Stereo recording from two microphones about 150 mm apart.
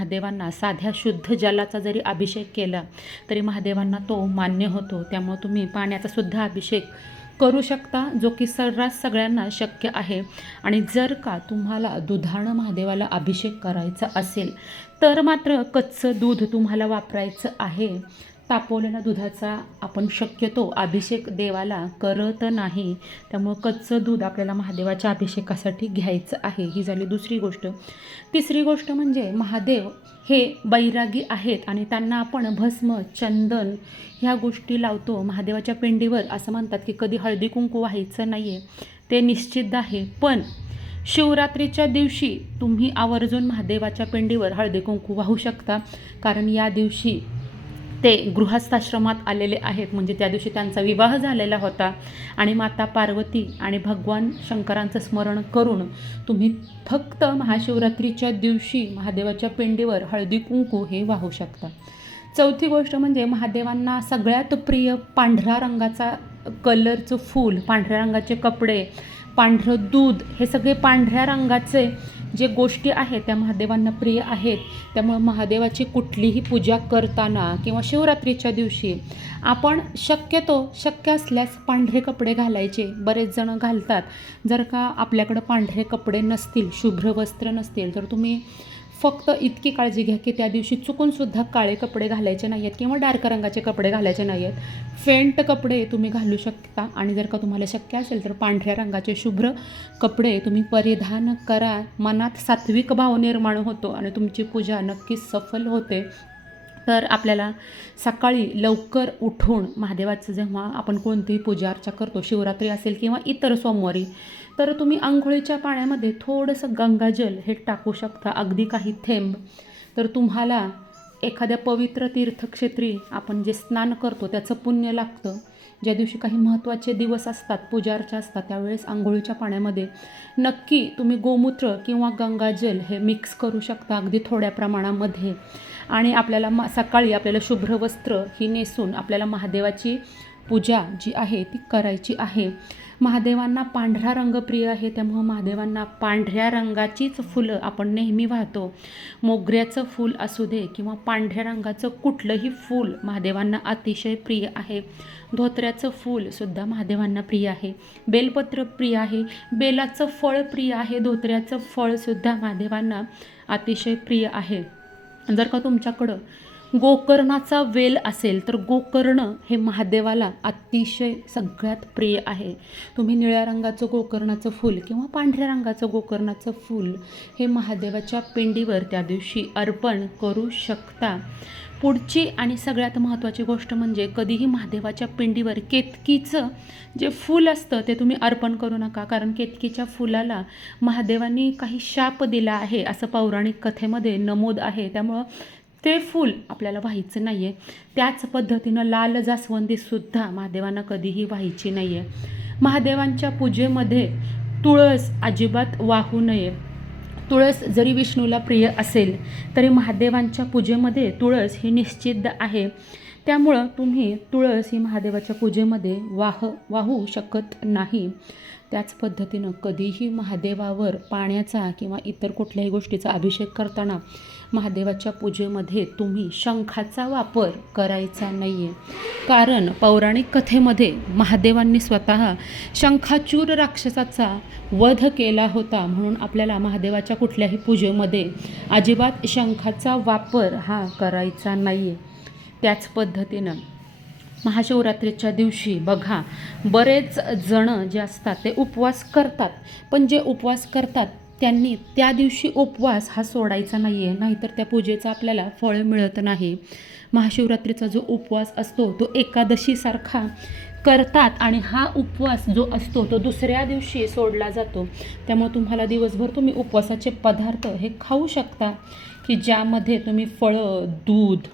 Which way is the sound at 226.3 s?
15° right (ahead or behind).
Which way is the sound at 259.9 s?
25° right (ahead or behind).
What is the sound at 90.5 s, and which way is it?
A woman's voice, 35° right (ahead or behind).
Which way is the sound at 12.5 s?
35° right (ahead or behind).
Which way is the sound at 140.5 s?
35° right (ahead or behind).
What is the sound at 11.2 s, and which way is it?
Speech, 20° right (ahead or behind).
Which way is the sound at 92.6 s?
35° right (ahead or behind).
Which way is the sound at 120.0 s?
25° right (ahead or behind).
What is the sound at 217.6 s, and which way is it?
A woman's voice, 20° right (ahead or behind).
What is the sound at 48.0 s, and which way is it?
A woman's voice, 10° right (ahead or behind).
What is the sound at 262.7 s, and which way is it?
A woman's voice, 85° right.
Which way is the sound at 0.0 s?
5° right (ahead or behind).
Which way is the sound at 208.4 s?
10° right (ahead or behind).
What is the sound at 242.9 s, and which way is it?
A woman's voice, centre (ahead or behind).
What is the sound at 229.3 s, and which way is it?
A woman's voice, 35° right (ahead or behind).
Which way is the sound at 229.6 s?
60° right (ahead or behind).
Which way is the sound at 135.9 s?
20° right (ahead or behind).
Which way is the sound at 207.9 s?
25° right (ahead or behind).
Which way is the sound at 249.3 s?
25° right (ahead or behind).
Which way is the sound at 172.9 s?
25° right (ahead or behind).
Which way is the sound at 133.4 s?
30° right (ahead or behind).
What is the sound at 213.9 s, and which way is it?
A woman's voice, 15° right (ahead or behind).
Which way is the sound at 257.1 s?
55° right (ahead or behind).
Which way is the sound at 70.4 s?
15° right (ahead or behind).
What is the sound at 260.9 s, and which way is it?
A woman's voice, 60° right (ahead or behind).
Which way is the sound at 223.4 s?
25° right (ahead or behind).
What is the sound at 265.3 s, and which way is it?
A woman's voice, 50° right (ahead or behind).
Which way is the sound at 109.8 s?
15° right (ahead or behind).